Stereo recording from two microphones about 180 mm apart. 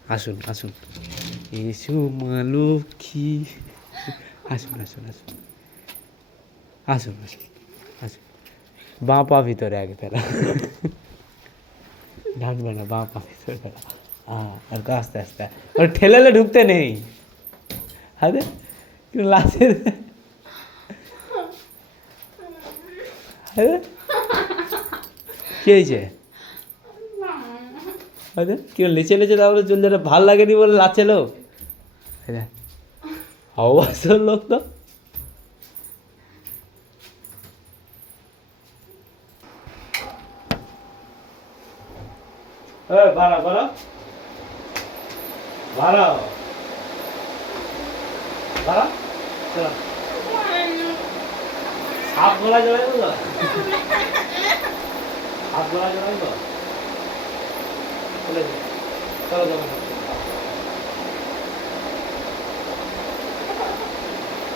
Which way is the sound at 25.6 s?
45° left (ahead or behind).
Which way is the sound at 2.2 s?
70° left (ahead or behind).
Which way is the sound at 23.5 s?
40° left (ahead or behind).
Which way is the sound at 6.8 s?
80° left.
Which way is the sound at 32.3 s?
20° left (ahead or behind).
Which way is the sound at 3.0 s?
30° left (ahead or behind).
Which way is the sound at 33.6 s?
35° left (ahead or behind).